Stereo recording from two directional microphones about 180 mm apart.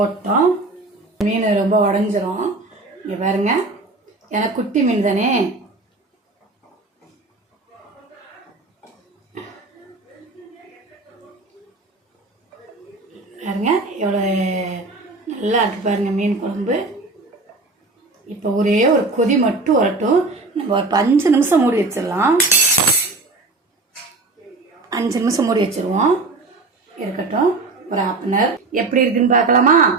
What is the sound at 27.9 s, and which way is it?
A woman's voice, 45° right (ahead or behind).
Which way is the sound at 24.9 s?
15° right (ahead or behind).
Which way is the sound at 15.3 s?
40° right (ahead or behind).